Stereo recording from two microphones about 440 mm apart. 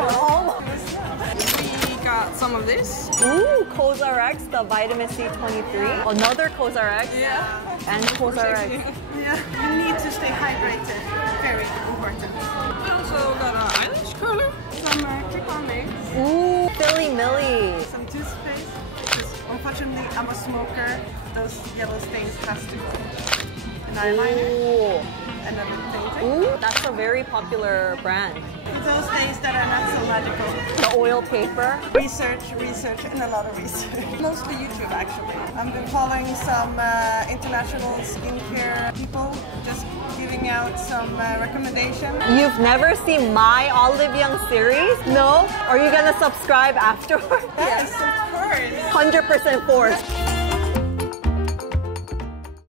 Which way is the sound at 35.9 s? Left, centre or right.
Left.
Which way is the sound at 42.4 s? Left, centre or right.
Right.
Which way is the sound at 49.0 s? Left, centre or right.
Right.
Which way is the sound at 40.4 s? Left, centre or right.
Left.